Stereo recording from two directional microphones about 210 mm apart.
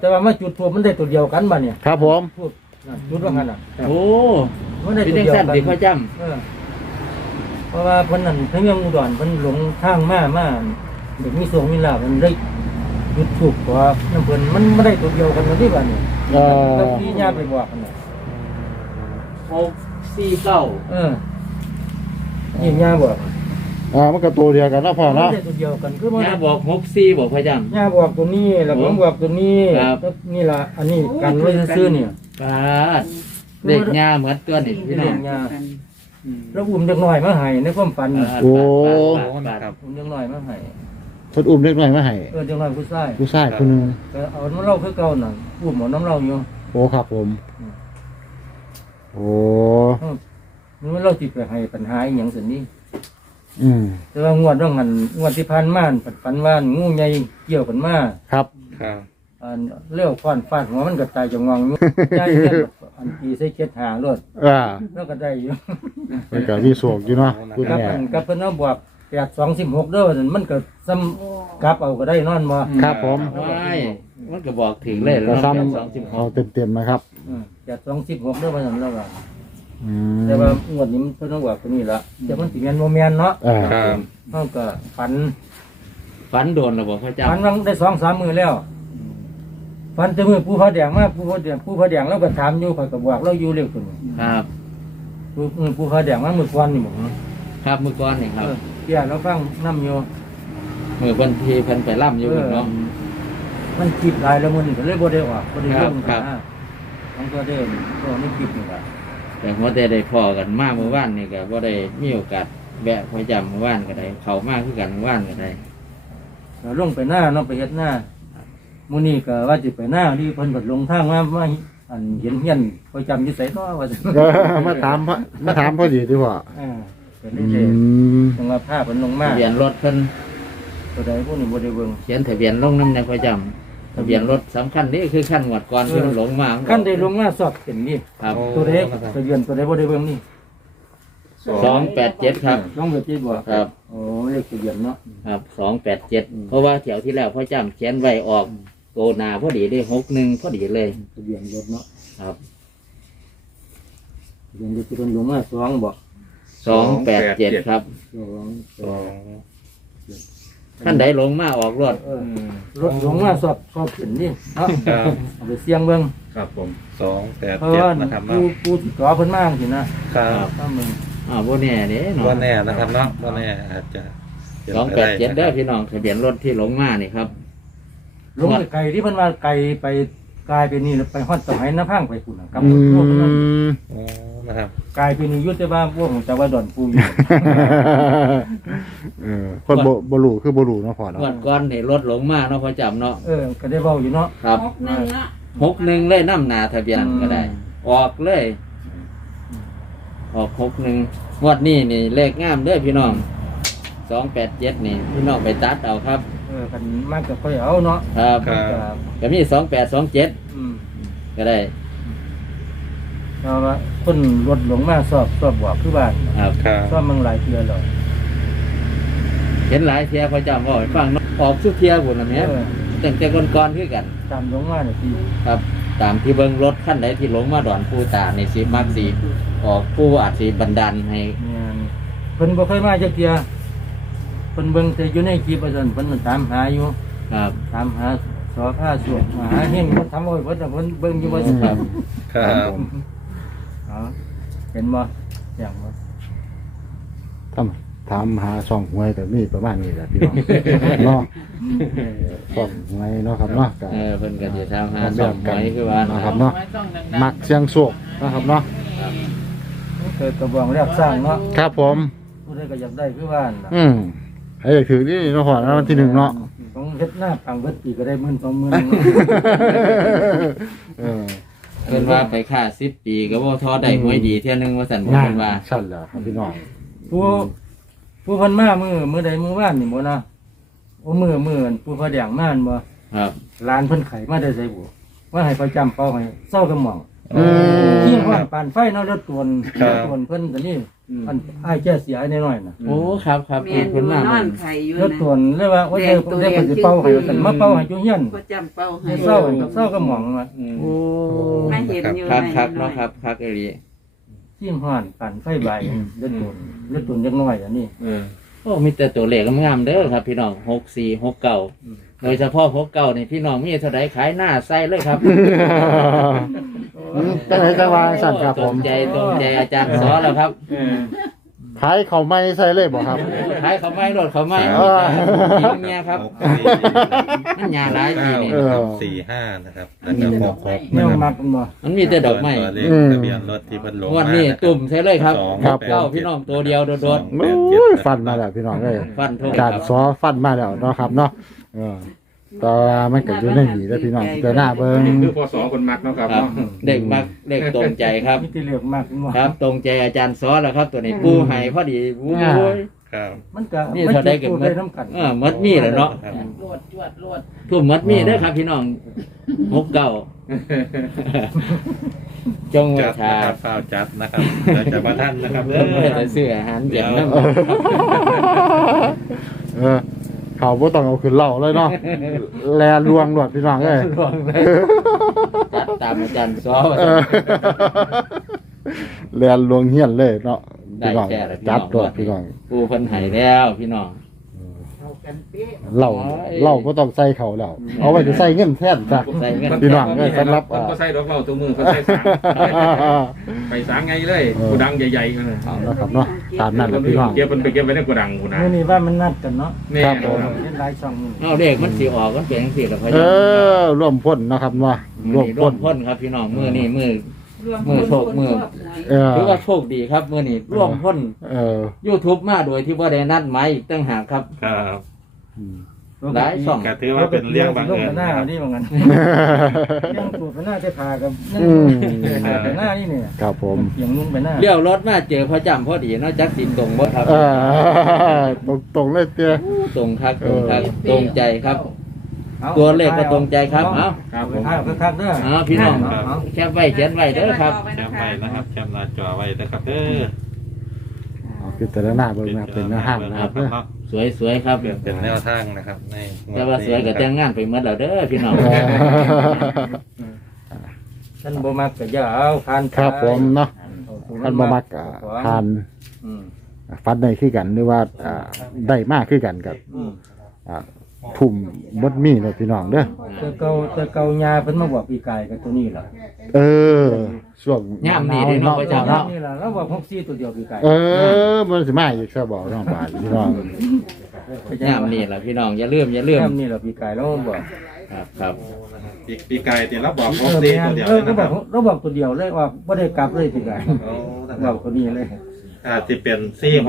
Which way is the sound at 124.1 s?
10° right (ahead or behind).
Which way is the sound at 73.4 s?
35° left (ahead or behind).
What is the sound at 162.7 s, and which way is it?
Speech, 5° left (ahead or behind).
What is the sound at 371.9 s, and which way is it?
Speech, 30° left (ahead or behind).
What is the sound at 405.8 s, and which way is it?
A man's voice, 35° left (ahead or behind).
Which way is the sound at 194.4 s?
25° left (ahead or behind).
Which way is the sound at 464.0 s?
15° left (ahead or behind).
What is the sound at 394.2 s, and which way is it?
Speech, 50° left (ahead or behind).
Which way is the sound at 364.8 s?
50° right (ahead or behind).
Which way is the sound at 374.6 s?
5° left (ahead or behind).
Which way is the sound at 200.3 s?
35° left (ahead or behind).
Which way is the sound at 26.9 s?
40° left (ahead or behind).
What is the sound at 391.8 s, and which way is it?
Speech, 10° left (ahead or behind).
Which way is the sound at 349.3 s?
35° left (ahead or behind).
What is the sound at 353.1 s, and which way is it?
Speech, 45° right (ahead or behind).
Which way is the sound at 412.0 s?
20° left (ahead or behind).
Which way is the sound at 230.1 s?
25° left (ahead or behind).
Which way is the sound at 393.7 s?
50° left (ahead or behind).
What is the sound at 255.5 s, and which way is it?
Speech, 25° left (ahead or behind).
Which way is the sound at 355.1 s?
30° left (ahead or behind).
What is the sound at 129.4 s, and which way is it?
Speech, 35° left (ahead or behind).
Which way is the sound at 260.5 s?
10° left (ahead or behind).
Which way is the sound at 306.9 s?
15° left (ahead or behind).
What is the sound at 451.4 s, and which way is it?
Speech, 10° left (ahead or behind).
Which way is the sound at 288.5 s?
15° left (ahead or behind).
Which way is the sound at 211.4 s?
30° left (ahead or behind).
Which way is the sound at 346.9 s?
30° left (ahead or behind).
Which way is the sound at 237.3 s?
30° left (ahead or behind).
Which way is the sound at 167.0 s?
45° right (ahead or behind).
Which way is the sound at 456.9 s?
5° right (ahead or behind).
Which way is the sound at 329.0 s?
50° right (ahead or behind).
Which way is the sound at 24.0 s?
15° left (ahead or behind).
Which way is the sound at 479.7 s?
55° left (ahead or behind).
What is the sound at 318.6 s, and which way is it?
Speech, 30° left (ahead or behind).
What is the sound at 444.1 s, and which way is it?
Speech, 35° left (ahead or behind).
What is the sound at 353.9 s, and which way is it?
Speech, 25° left (ahead or behind).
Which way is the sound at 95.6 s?
10° left (ahead or behind).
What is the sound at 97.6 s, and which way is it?
Speech, 30° left (ahead or behind).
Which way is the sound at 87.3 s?
10° left (ahead or behind).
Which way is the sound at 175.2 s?
30° left (ahead or behind).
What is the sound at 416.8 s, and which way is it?
Speech, 40° right (ahead or behind).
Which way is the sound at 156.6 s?
35° left (ahead or behind).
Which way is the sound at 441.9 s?
10° left (ahead or behind).